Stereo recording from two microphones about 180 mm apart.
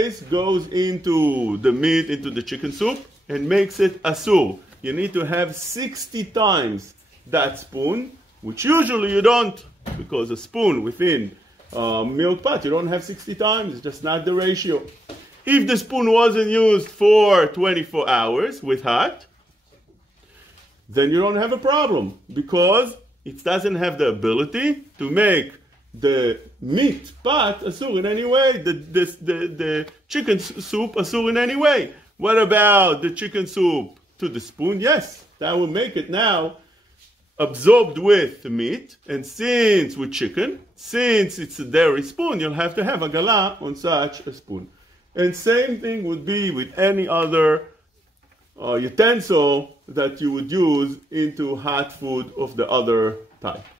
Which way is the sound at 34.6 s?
15° right (ahead or behind).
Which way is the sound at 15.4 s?
5° right (ahead or behind).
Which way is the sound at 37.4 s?
10° right (ahead or behind).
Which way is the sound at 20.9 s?
20° right (ahead or behind).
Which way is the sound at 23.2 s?
Centre (ahead or behind).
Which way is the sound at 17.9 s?
Centre (ahead or behind).